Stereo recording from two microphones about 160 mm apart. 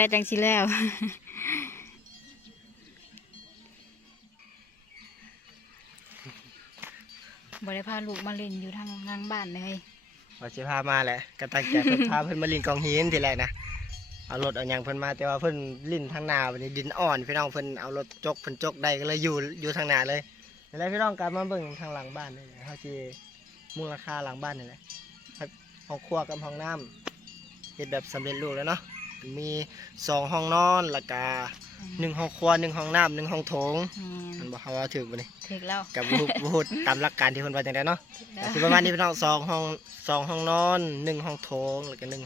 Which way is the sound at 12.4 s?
15° right (ahead or behind).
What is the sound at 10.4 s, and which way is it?
Speech, 10° right (ahead or behind).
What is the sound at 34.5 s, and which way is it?
Speech, 20° right (ahead or behind).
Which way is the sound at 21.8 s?
10° left (ahead or behind).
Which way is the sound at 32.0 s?
10° right (ahead or behind).